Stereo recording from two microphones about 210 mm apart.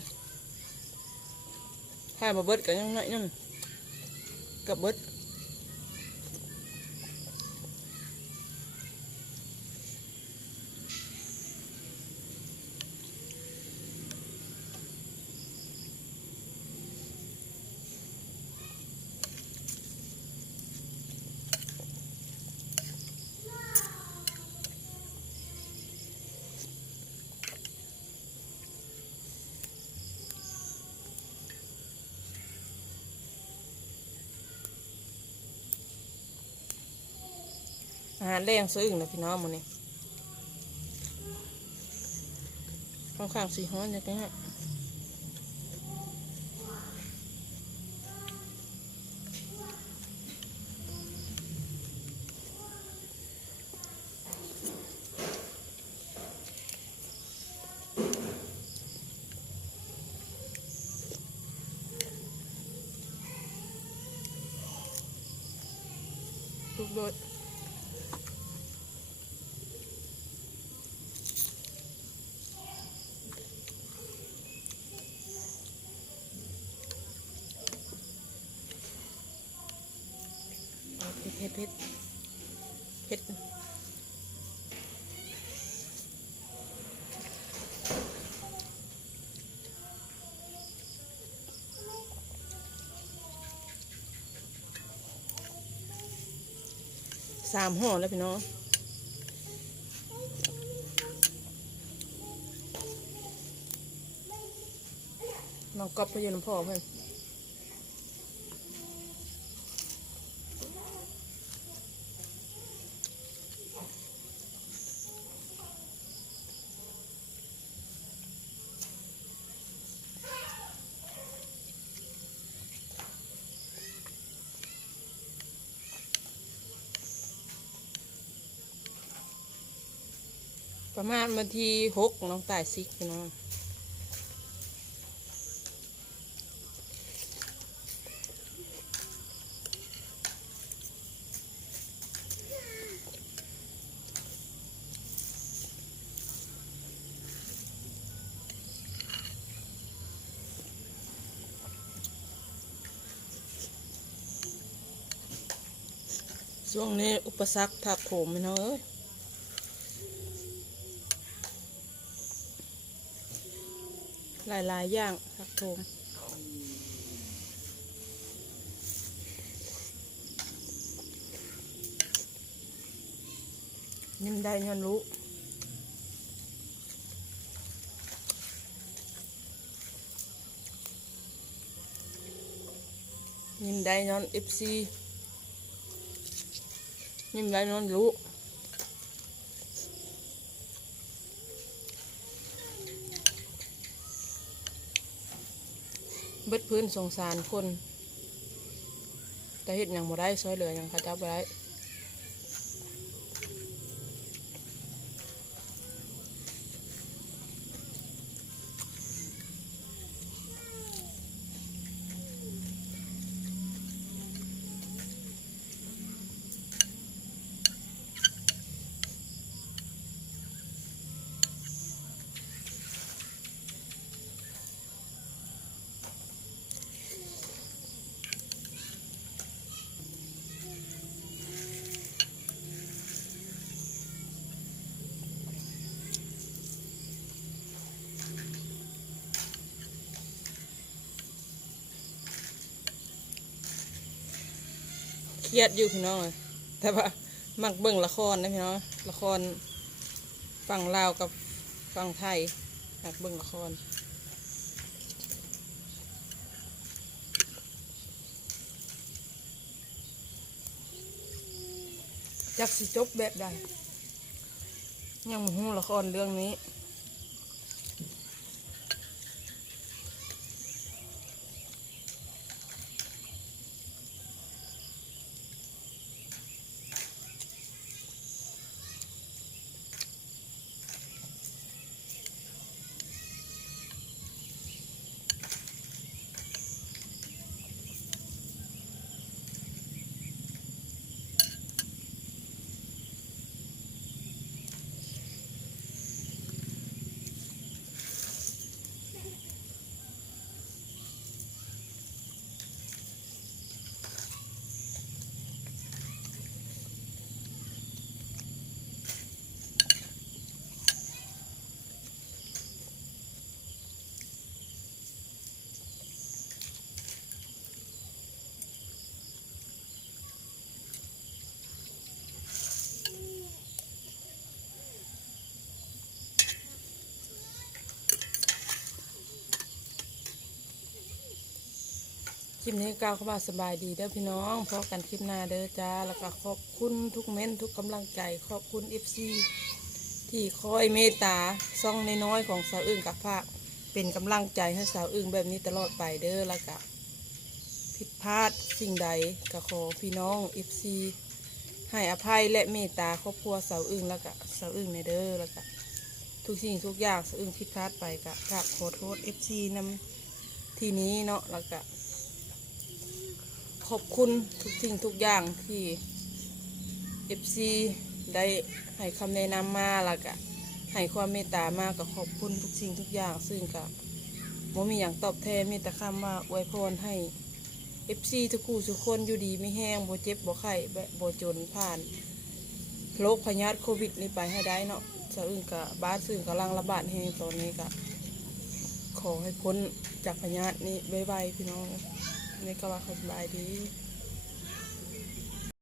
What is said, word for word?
ถ้าบ่เบิดก็ยังน้อยนึงกับเบิดอาหารแรงซื้อนะพี่น้องมันนี่ค่อนข้างสีฮ้อนอย่างนี้ทุกรสเผ็ดเผ็ดเผ็ดสามห่อแล้วพี่น้องน้องก๊อฟไปยืนพ่อเพื่อนประมาณวันที่หกน้องตายซิกพี่น้องช่วงนี้อุปสรรคถาโถมพี่น้องเอ้ยหลายๆอย่างครับผมยิ้มได้ยันรู้ยิ้มได้นอนเอฟซียิ้มได้นอนรู้เบิดพื้นสงสารคน แต่เห็ดยังบ่ได้ซอยเหลือยังเขาจับบ่ได้เครียดอยู่พี่น้องแต่ว่ามักเบิ่งละครนะพี่น้องละครฝั่งลาวกับฝั่งไทยมักเบิ่งละครจักสิจบแบบใดยังบ่ฮู้ละครเรื่องนี้คลิปนี้ก้าวเข้ามาสบายดีเด้อพี่น้องพบกันคลิปหน้าเด้อจ้าแล้วก็ขอบคุณทุกเม้นทุกกำลังใจขอบคุณ เอฟ ซี ที่คอยเมตตาซ่องน้อยๆของสาวอึ่งกับภาคเป็นกำลังใจให้สาวอึ่งแบบนี้ตลอดไปเด้อแล้วก็ผิดพลาดสิ่งใดก็ขอพี่น้อง เอฟ ซี ให้อภัยและเมตตาครอบครัวสาวอึ่งแล้วก็สาวอึ่งในเด้อแล้วก็ทุกสิ่งทุกอย่างสาวอึ่งผิดพลาดไปก็กราบขอโทษ เอฟ ซี นำทีนี้เนาะแล้วก็ขอบคุณทุกสิ่งทุกอย่างที่ เอฟ ซี ได้ให้คำแนะนำมาแล้วก็ให้ความเมตตามากก็ขอบคุณทุกสิ่งทุกอย่างซึ่งก็บ่มีอย่างตอบแทนมีแต่คำว่าอวยพรให้ เอฟ ซี ทุกคู่ทุกคนอยู่ดีไม่แห้งบ่เจ็บบ่ไข้บ่จนผ่านโรคพยาธิโควิดนี้ไปให้ได้เนาะสะอื่นก็บ้านซึ่งกำลังระบาดแห้งตอนนี้ก็ขอให้พ้นจากพยาธินี้ไวๆพี่น้องนี่ก็ว่าสบายดี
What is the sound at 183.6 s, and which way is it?
Speech, 5° left (ahead or behind).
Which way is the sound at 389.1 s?
5° left (ahead or behind).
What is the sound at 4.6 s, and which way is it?
Speech, 5° left (ahead or behind).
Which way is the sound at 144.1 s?
50° right (ahead or behind).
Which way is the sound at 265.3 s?
5° left (ahead or behind).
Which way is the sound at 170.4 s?
50° right (ahead or behind).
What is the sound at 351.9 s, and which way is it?
Speech, 10° left (ahead or behind).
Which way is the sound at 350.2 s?
5° left (ahead or behind).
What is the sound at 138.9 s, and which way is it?
Insect, 50° right (ahead or behind).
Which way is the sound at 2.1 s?
5° left (ahead or behind).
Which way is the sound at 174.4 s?
10° left (ahead or behind).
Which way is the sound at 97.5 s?
Centre (ahead or behind).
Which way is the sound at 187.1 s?
5° left (ahead or behind).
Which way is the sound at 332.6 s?
10° left (ahead or behind).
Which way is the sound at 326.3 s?
15° right (ahead or behind).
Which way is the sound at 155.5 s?
50° right (ahead or behind).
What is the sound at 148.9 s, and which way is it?
Wild animals, 10° left (ahead or behind).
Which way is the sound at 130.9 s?
Centre (ahead or behind).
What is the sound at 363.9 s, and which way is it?
Speech, 10° left (ahead or behind).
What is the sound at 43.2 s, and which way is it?
Speech, 5° left (ahead or behind).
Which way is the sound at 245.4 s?
5° left (ahead or behind).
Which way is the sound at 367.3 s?
5° left (ahead or behind).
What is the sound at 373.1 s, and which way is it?
Speech, 5° left (ahead or behind).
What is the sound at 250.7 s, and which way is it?
Speech, centre (ahead or behind).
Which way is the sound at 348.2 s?
5° left (ahead or behind).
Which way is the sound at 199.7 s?
Centre (ahead or behind).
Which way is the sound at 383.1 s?
10° left (ahead or behind).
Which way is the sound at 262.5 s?
10° left (ahead or behind).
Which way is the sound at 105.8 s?
15° left (ahead or behind).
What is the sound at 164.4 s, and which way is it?
Speech, 5° left (ahead or behind).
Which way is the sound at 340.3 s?
10° left (ahead or behind).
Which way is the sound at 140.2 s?
50° right (ahead or behind).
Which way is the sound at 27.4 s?
10° right (ahead or behind).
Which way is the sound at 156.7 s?
5° left (ahead or behind).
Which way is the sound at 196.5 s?
Centre (ahead or behind).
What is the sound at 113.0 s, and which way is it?
Bird, 5° left (ahead or behind).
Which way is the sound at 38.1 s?
5° left (ahead or behind).